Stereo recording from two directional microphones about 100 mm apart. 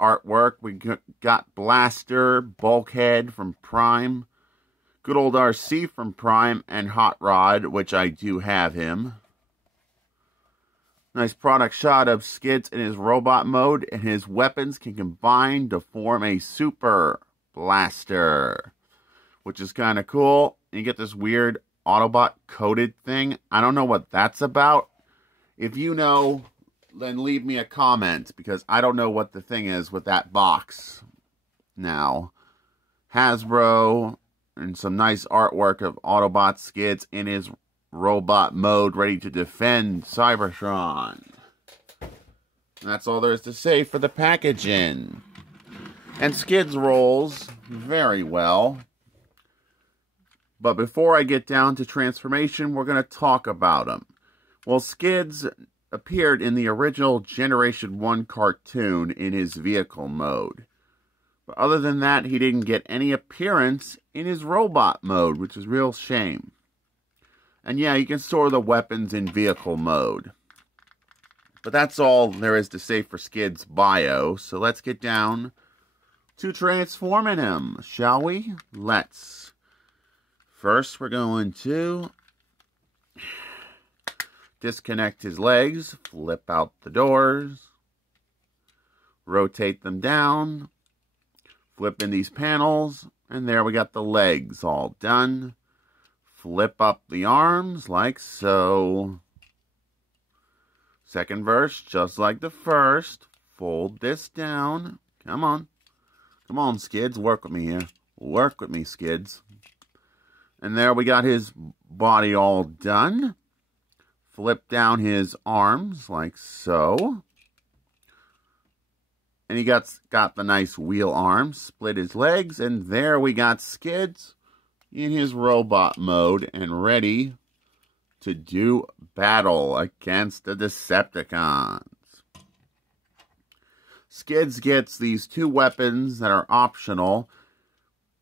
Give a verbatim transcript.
artwork. We got Blaster, Bulkhead from Prime, good old R C from Prime, and Hot Rod, which I do have him. Nice product shot of Skids in his robot mode, and his weapons can combine to form a Super Blaster, which is kind of cool. You get this weird Autobot coated thing. I don't know what that's about. If you know, then leave me a comment, because I don't know what the thing is with that box. Now, Hasbro, and some nice artwork of Autobot Skids in his robot mode, ready to defend Cybertron. And that's all there is to say for the packaging. And Skids rolls very well. But before I get down to transformation, we're going to talk about him. Well, Skids appeared in the original Generation one cartoon in his vehicle mode. But other than that, he didn't get any appearance in his robot mode, which is a real shame. And yeah, you can store the weapons in vehicle mode. But that's all there is to say for Skids' bio, so let's get down to transforming him, shall we? Let's. First, we're going to disconnect his legs, flip out the doors, rotate them down, flip in these panels, and there we got the legs all done. Flip up the arms like so. Second verse, just like the first. Fold this down. Come on. Come on, Skids. Work with me here. Work with me, Skids. And there we got his body all done. Flip down his arms like so. And he got, got the nice wheel arms. Split his legs. And there we got Skids in his robot mode and ready to do battle against the Decepticons. Skids gets these two weapons that are optional.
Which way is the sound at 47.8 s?
45° right (ahead or behind).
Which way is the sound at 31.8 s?
40° right (ahead or behind).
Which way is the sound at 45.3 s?
5° left (ahead or behind).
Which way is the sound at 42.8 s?
60° right (ahead or behind).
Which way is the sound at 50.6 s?
25° right (ahead or behind).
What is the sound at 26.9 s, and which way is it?
Speech, 75° right (ahead or behind).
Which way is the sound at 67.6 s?
15° right (ahead or behind).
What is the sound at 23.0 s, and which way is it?
Speech, 15° right (ahead or behind).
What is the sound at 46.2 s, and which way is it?
Speech, 15° left (ahead or behind).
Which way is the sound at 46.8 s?
30° right (ahead or behind).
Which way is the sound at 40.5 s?
Centre (ahead or behind).